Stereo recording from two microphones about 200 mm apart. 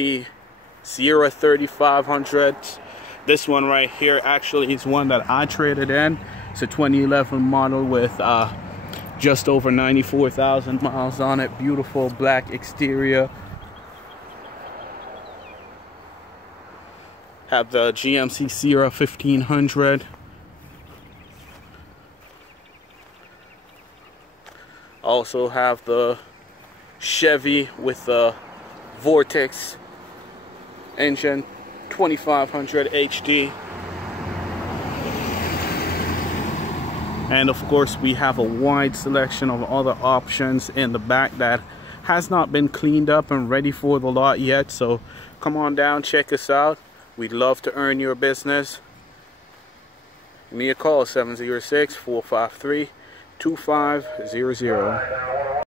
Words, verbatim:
Sierra thirty-five hundred. This one right here actually is one that I traded in. It's a twenty eleven model with uh, just over ninety-four thousand miles on it. Beautiful black exterior. Have the G M C Sierra fifteen hundred. Also have the Chevy with the Vortex engine, twenty-five hundred H D. And of course we have a wide selection of other options in the back that has not been cleaned up and ready for the lot yet. So come on down, check us out. We'd love to earn your business. Give me a call, seven zero six, four five three, two five zero zero.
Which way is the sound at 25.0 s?
30° left (ahead or behind).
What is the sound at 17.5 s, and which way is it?
Speech, 35° left (ahead or behind).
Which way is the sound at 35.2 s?
45° left (ahead or behind).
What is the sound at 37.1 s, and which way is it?
Speech, 30° left (ahead or behind).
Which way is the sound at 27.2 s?
30° left (ahead or behind).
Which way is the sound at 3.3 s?
35° left (ahead or behind).